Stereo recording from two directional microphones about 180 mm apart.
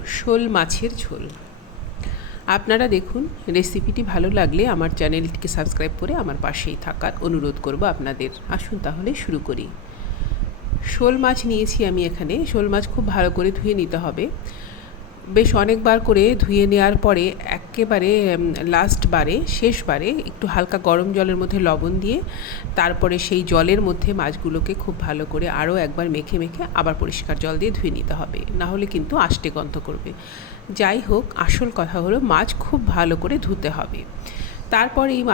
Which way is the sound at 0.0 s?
45° left (ahead or behind).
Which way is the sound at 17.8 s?
55° left (ahead or behind).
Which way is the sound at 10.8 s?
45° left (ahead or behind).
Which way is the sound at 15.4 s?
50° left (ahead or behind).